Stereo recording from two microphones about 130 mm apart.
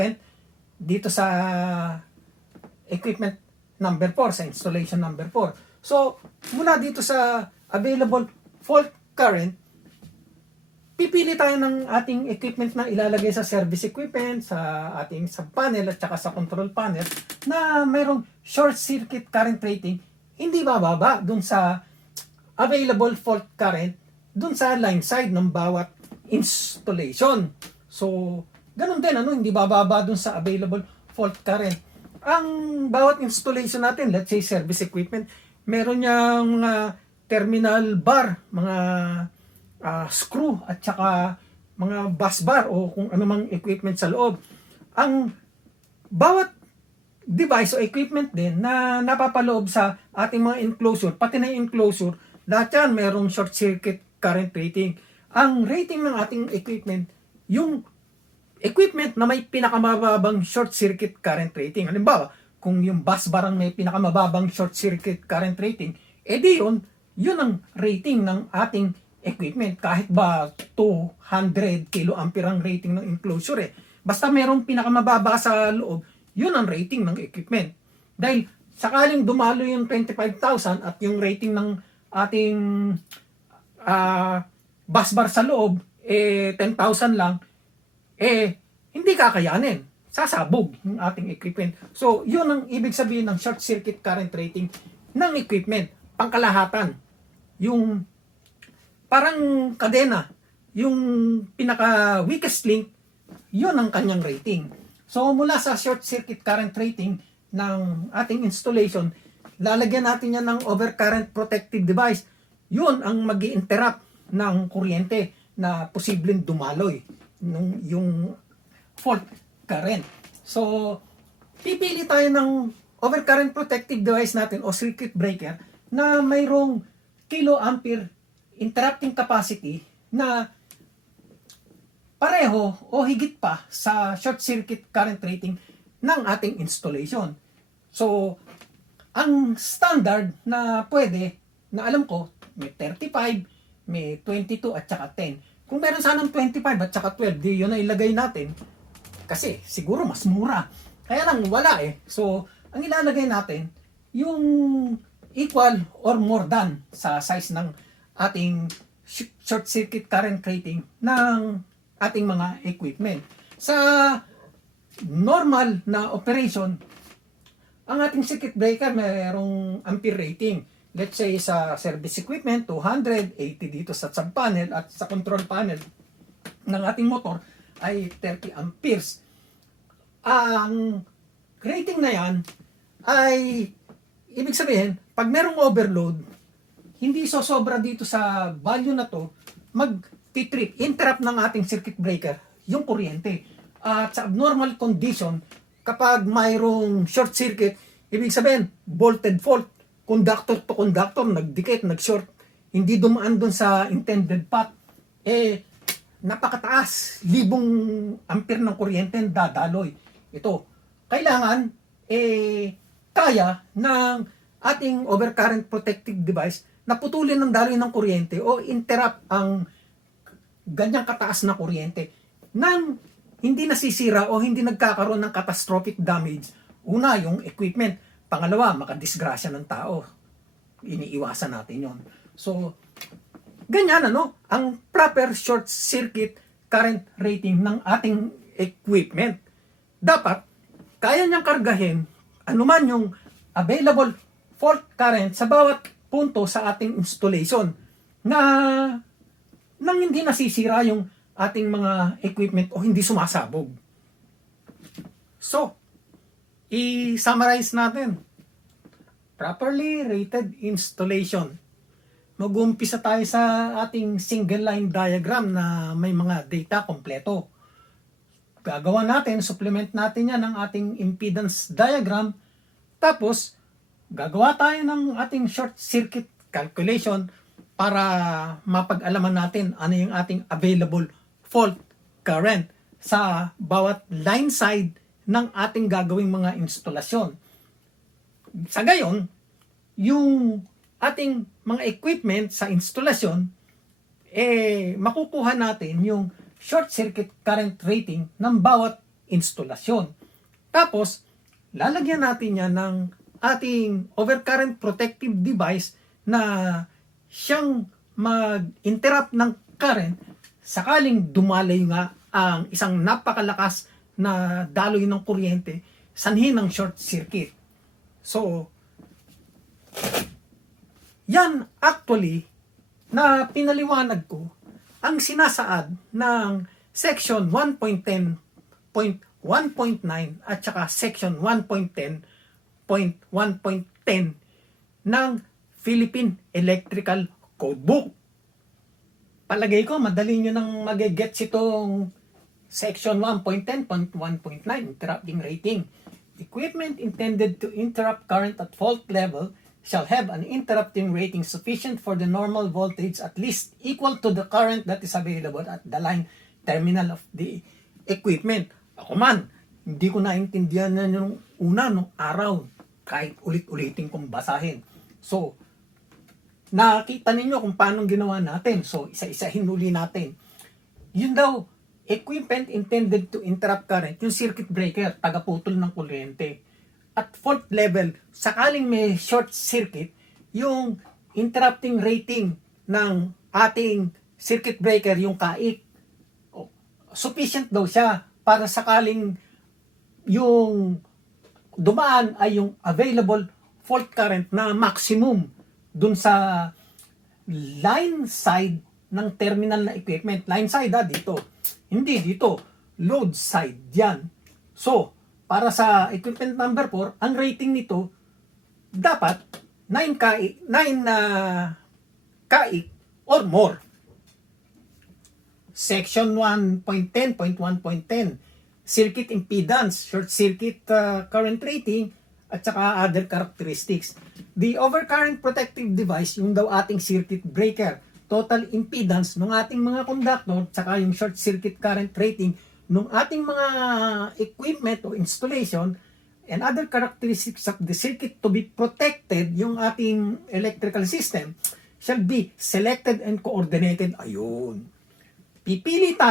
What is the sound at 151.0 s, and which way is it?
Speech, 35° right (ahead or behind).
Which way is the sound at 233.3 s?
20° right (ahead or behind).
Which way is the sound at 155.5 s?
40° right (ahead or behind).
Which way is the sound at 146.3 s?
25° right (ahead or behind).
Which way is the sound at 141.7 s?
40° right (ahead or behind).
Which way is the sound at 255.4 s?
15° right (ahead or behind).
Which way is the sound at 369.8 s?
30° right (ahead or behind).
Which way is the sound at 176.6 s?
25° right (ahead or behind).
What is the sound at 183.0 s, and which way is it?
Speech, 30° right (ahead or behind).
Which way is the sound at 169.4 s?
45° right (ahead or behind).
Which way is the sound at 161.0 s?
20° right (ahead or behind).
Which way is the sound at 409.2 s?
15° right (ahead or behind).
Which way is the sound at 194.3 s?
40° right (ahead or behind).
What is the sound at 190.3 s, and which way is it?
Speech, 25° right (ahead or behind).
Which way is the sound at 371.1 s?
20° right (ahead or behind).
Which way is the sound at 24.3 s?
25° right (ahead or behind).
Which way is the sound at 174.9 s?
50° right (ahead or behind).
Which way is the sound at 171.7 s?
20° right (ahead or behind).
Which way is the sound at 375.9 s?
15° right (ahead or behind).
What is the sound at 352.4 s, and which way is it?
Speech, 20° right (ahead or behind).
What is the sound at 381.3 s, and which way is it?
Speech, 15° right (ahead or behind).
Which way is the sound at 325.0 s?
20° right (ahead or behind).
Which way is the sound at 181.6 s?
55° right (ahead or behind).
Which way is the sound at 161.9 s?
20° right (ahead or behind).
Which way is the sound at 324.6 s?
30° right (ahead or behind).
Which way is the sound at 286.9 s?
15° right (ahead or behind).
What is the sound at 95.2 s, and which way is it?
Speech, 15° right (ahead or behind).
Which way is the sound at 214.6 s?
25° right (ahead or behind).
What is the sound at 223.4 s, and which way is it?
Speech, 20° right (ahead or behind).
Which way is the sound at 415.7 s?
20° left (ahead or behind).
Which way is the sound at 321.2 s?
15° right (ahead or behind).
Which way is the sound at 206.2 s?
30° right (ahead or behind).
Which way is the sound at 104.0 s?
35° right (ahead or behind).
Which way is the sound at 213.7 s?
40° right (ahead or behind).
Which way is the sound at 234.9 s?
20° right (ahead or behind).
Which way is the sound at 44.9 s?
20° right (ahead or behind).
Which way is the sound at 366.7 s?
15° right (ahead or behind).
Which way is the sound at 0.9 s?
20° right (ahead or behind).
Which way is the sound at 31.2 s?
40° right (ahead or behind).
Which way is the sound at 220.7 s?
45° right (ahead or behind).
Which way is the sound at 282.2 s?
5° right (ahead or behind).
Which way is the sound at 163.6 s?
45° right (ahead or behind).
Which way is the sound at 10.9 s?
25° right (ahead or behind).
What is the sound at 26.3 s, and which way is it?
A woman's voice, 15° right (ahead or behind).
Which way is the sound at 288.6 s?
10° right (ahead or behind).